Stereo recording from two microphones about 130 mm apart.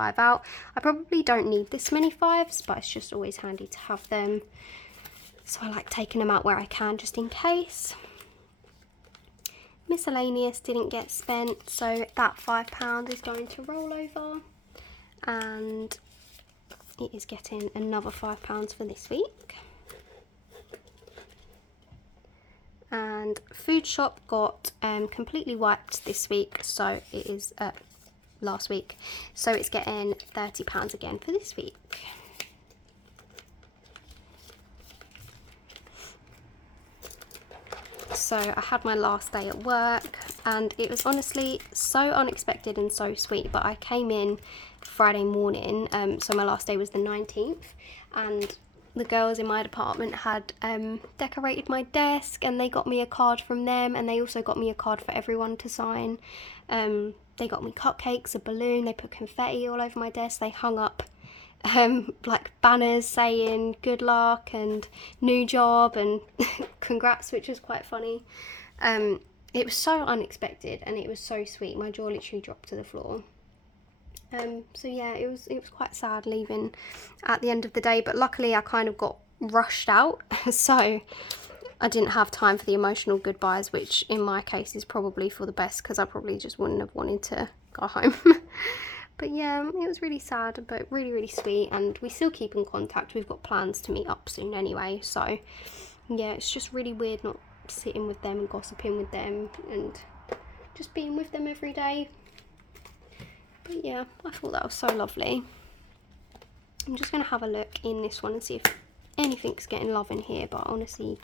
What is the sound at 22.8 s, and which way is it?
Speech, 25° left (ahead or behind).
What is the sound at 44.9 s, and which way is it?
A woman's voice, 45° left (ahead or behind).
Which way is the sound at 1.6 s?
40° left (ahead or behind).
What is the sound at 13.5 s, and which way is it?
Speech, 55° left (ahead or behind).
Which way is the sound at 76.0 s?
40° left (ahead or behind).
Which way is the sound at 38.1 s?
55° left (ahead or behind).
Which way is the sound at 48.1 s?
55° left (ahead or behind).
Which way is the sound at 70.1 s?
70° left (ahead or behind).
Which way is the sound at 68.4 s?
25° left (ahead or behind).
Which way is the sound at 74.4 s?
80° left.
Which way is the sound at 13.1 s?
40° left (ahead or behind).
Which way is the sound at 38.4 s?
45° left (ahead or behind).